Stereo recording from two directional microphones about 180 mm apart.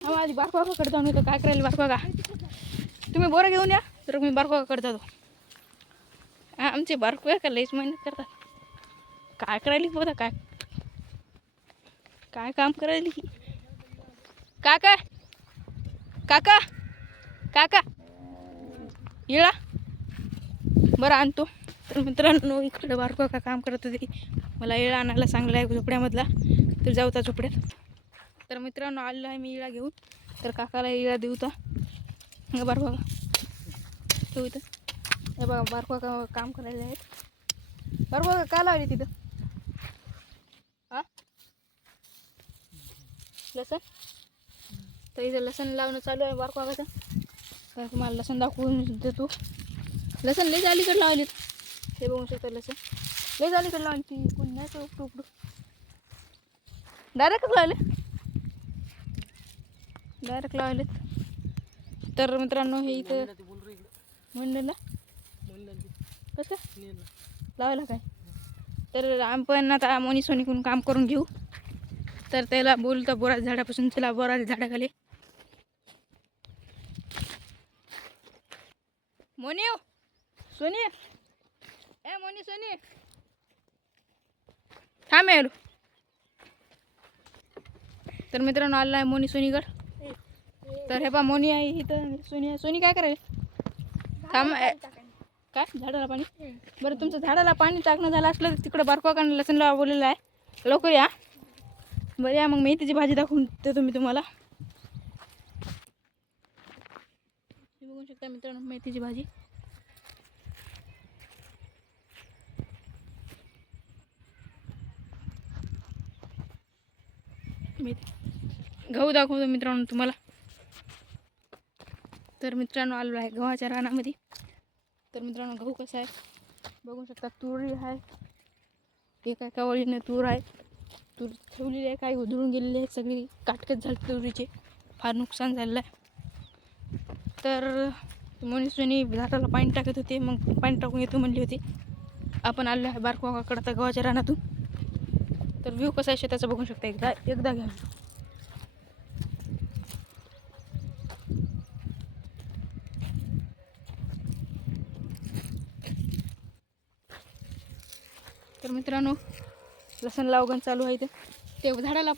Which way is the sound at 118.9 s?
5° left (ahead or behind).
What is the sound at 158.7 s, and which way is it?
Speech, centre (ahead or behind).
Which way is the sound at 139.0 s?
15° left (ahead or behind).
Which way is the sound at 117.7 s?
10° right (ahead or behind).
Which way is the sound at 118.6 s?
10° right (ahead or behind).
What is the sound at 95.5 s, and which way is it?
Speech, 25° right (ahead or behind).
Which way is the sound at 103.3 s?
15° right (ahead or behind).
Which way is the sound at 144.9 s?
25° right (ahead or behind).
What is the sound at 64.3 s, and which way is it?
Speech, 30° right (ahead or behind).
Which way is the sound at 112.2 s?
10° right (ahead or behind).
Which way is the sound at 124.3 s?
15° right (ahead or behind).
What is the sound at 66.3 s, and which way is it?
Speech, 30° right (ahead or behind).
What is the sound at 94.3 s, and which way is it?
Speech, centre (ahead or behind).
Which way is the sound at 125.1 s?
25° right (ahead or behind).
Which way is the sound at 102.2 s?
10° left (ahead or behind).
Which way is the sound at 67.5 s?
25° right (ahead or behind).